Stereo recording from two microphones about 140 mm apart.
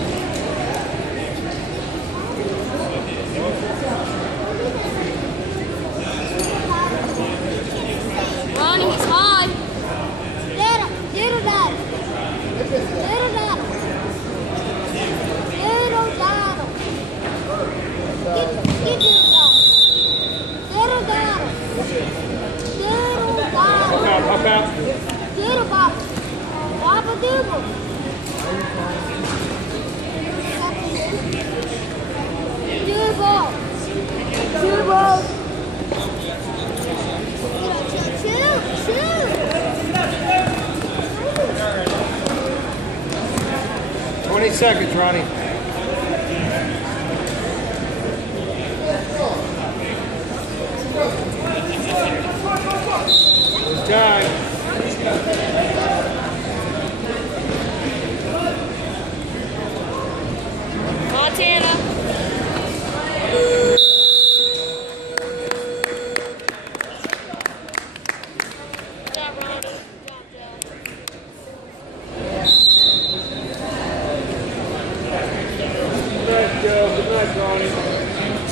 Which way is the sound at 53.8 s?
85° left.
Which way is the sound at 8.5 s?
35° left (ahead or behind).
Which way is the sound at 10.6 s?
35° right (ahead or behind).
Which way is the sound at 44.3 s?
90° left.